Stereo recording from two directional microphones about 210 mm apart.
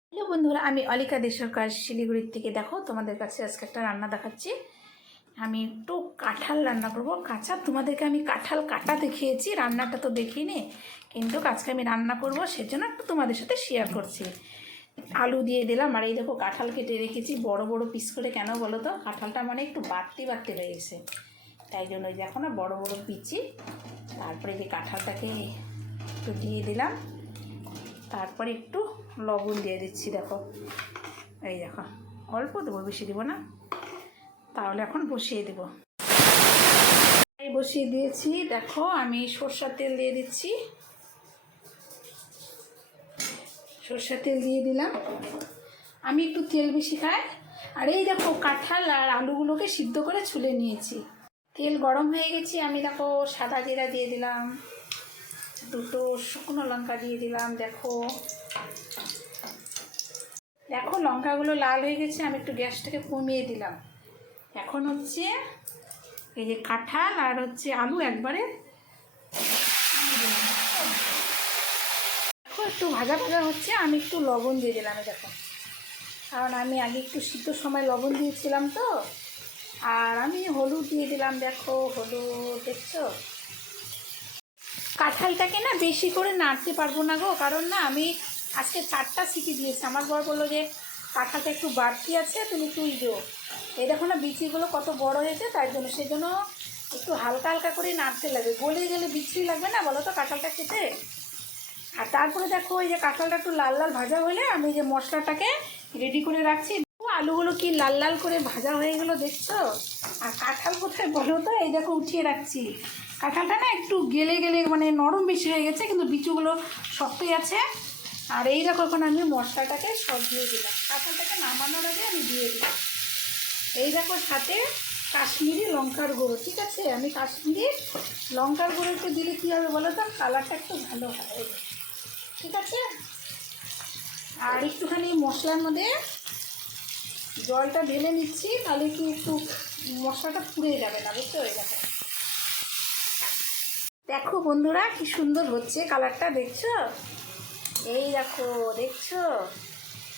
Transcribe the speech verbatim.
Hello বন্ধুরা, আমি অলিকা দে সরকার শিলিগুড়ির থেকে। দেখো তোমাদের কাছে আজকে একটা রান্না দেখাচ্ছি। আমি একটু কাঁঠাল রান্না করব কাঁচা। তোমাদেরকে আমি কাঁঠাল কাটা দেখিয়েছি, রান্নাটা তো দেখিনি, কিন্তু আজকে আমি রান্না করব, সেজন্য একটু তোমাদের সাথে শেয়ার করছি। আলু দিয়ে দিলাম, আর এই দেখো কাঁঠাল কেটে রেখেছি বড় বড় পিস করে। কেন বলো তো, কাঁঠালটা মানে একটু বাড়তি বাড়তি হয়ে গেছে, তাই জন্য ওই দেখো না বড় বড় পিচি। তারপরে যে কাঁঠালটাকে একটু দিয়ে দিলাম, তারপরে একটু লবণ দিয়ে দিচ্ছি। দেখো এই দেখো অল্প দেবো, বেশি দেবো না। তাহলে এখন বসিয়ে দেবো, এই বসিয়ে দিয়েছি। দেখো আমি সরষের তেল দিয়ে দিচ্ছি, সরষের তেল দিয়ে দিলাম। আমি একটু তেল বেশি খাই। আর এই দেখো কাঁঠাল আর আলুগুলোকে সিদ্ধ করে ছুলে নিয়েছি। তেল গরম হয়ে গেছে, আমি দেখো সাদা জিরা দিয়ে দিলাম, দুটো শুকনো লঙ্কা দিয়ে দিলাম। দেখো দেখো লঙ্কাগুলো লাল হয়ে গেছে, আমি একটু গ্যাসটাকে কমিয়ে দিলাম। এখন হচ্ছে এই যে কাঁঠাল আর হচ্ছে আলু একবারে দেখো একটু ভাজা ভাজা হচ্ছে। আমি একটু লবণ দিয়ে দিলাম, দেখো, কারণ আমি আগে একটু শীতের সময় লবণ দিয়েছিলাম তো। আর আমি হলুদ দিয়ে দিলাম, দেখো হলুদ, দেখছো। কাঁঠালটাকে না বেশি করে নাড়তে পারবো না গো, কারণ না আমি আজকে চারটা সিটি দিয়েছি। আমার বর বললো যে কাঁঠালটা একটু বাড়তি আছে, তুমি তুই দিও। এই দেখো না বিচিগুলো কত বড় হয়েছে, তাই জন্য সেই জন্য একটু হালকা হালকা করে নাড়তে লাগবে। গলে গেলে বিচ্ছিরি লাগবে না বলো তো কাঁঠালটা খেতে। আর তারপরে দেখো এই যে কাঁঠালটা একটু লাল লাল ভাজা হলে আমি যে মশলাটাকে রেডি করে রাখছি। আলুগুলো কি লাল লাল করে ভাজা হয়ে গেলো, দেখছো। আর কাঁঠাল কোথায় বলো তো, এই দেখো উঠিয়ে রাখছি। কাঁঠালটা না একটু গেলে গেলে মানে নরম বেশি হয়ে গেছে, কিন্তু বিচুগুলো শক্তই আছে। আর এই দেখো এখন আমি মশলাটাকে সব দিয়ে দিলাম। কাঁঠালটাকে নামানোর আগে আমি দিয়ে দিলাম এই দেখো সাথে কাশ্মীরি লঙ্কার গুঁড়ো। ঠিক আছে, আমি কাশ্মীরি লঙ্কার গুঁড়ো একটু দিলে কী হবে বলো তো, কালারটা একটু ভালো হয়। ঠিক আছে, আর একটুখানি মশলার মধ্যে জলটা ঢেলে নিচ্ছি, তাহলে কি একটু মশলাটা পুড়ে যাবে না, বুঝতে হয়ে যাবে। দেখো বন্ধুরা কি সুন্দর হচ্ছে কালারটা, দেখছো। এই দেখো দেখছো,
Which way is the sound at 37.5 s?
10° left (ahead or behind).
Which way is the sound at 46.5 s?
15° left (ahead or behind).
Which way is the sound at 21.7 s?
20° left (ahead or behind).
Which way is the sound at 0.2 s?
Centre (ahead or behind).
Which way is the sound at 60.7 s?
5° left (ahead or behind).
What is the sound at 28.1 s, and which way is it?
A woman's voice, 10° left (ahead or behind).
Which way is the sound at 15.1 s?
5° left (ahead or behind).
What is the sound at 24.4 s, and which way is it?
A woman's voice, 15° left (ahead or behind).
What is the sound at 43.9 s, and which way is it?
Speech, 25° left (ahead or behind).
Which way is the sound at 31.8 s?
5° left (ahead or behind).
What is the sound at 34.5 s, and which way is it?
A woman's voice, 5° left (ahead or behind).